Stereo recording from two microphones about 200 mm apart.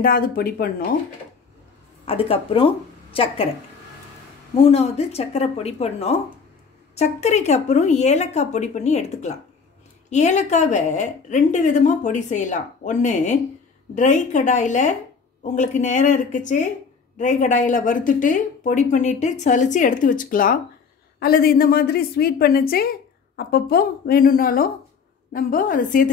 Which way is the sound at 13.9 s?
40° left (ahead or behind).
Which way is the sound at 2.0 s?
30° left (ahead or behind).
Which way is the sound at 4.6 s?
30° left (ahead or behind).